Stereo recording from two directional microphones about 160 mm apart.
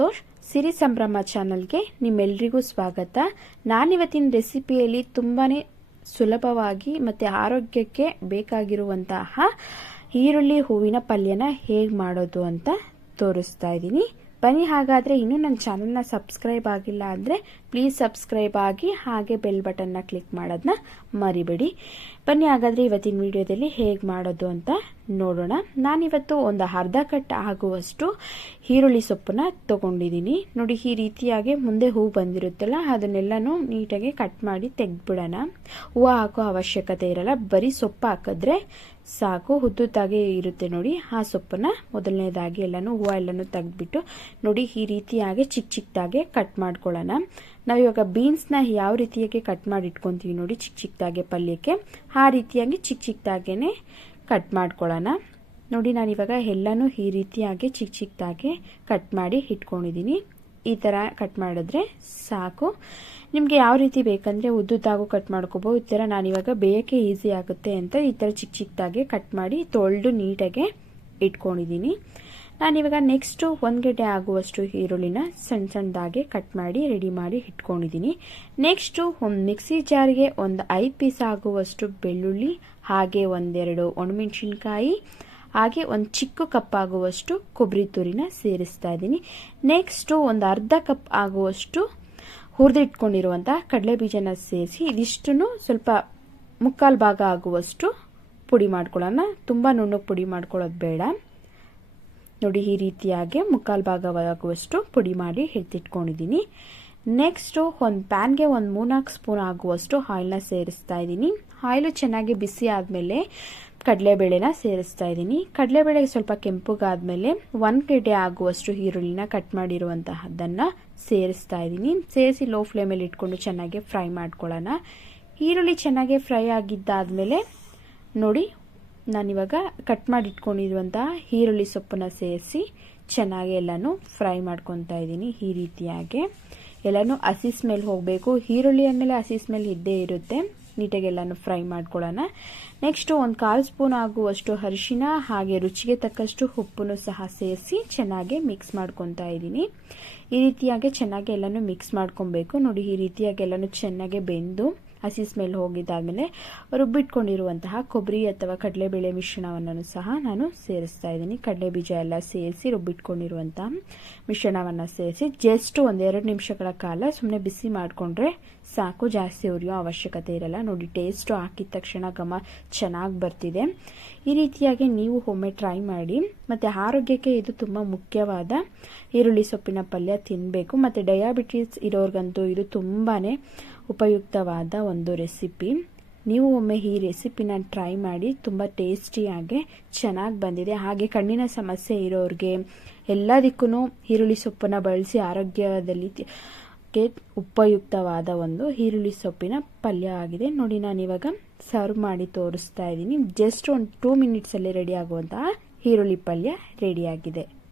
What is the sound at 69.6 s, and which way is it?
A woman's voice, 10° right (ahead or behind).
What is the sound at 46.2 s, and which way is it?
A woman's voice, 5° right (ahead or behind).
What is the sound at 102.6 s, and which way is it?
Speech, 10° right (ahead or behind).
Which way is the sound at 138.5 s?
15° right (ahead or behind).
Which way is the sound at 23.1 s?
5° right (ahead or behind).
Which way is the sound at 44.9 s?
5° right (ahead or behind).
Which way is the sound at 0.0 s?
10° right (ahead or behind).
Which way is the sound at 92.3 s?
5° right (ahead or behind).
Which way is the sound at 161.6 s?
10° right (ahead or behind).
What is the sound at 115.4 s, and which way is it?
A woman's voice, 5° right (ahead or behind).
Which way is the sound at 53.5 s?
10° right (ahead or behind).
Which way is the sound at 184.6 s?
10° right (ahead or behind).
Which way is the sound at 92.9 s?
10° right (ahead or behind).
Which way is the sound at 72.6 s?
10° right (ahead or behind).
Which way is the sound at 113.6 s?
10° right (ahead or behind).